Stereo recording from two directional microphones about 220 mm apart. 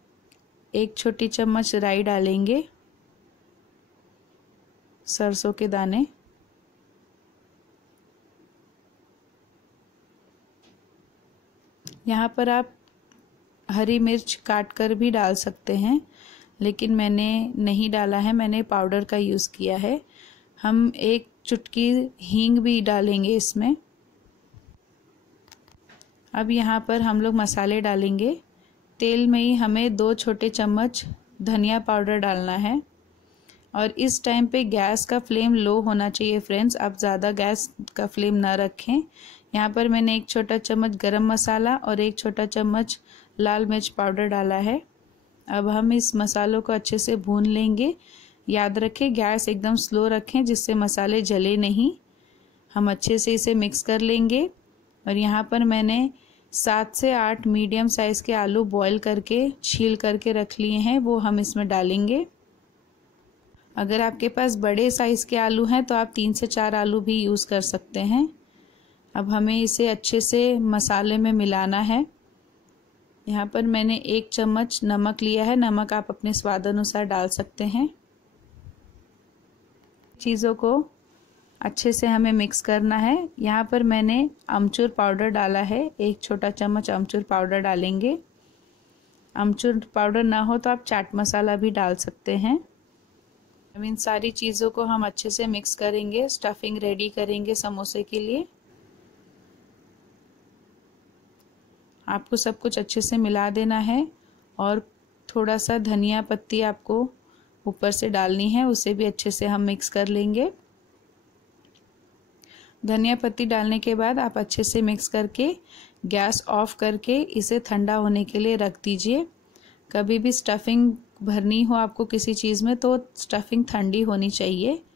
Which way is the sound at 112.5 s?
30° left (ahead or behind).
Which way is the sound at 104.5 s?
25° left (ahead or behind).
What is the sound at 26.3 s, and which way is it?
A woman's voice, 30° left (ahead or behind).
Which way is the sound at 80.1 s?
30° left (ahead or behind).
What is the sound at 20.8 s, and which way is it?
Speech, 30° left (ahead or behind).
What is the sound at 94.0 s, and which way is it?
A woman's voice, 30° left (ahead or behind).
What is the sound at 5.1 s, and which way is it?
Speech, 30° left (ahead or behind).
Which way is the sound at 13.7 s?
30° left (ahead or behind).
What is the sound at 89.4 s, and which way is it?
Speech, 30° left (ahead or behind).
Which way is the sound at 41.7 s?
30° left (ahead or behind).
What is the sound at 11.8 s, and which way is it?
Speech, 30° left (ahead or behind).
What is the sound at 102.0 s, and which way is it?
A woman's voice, 30° left (ahead or behind).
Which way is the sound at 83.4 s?
35° left (ahead or behind).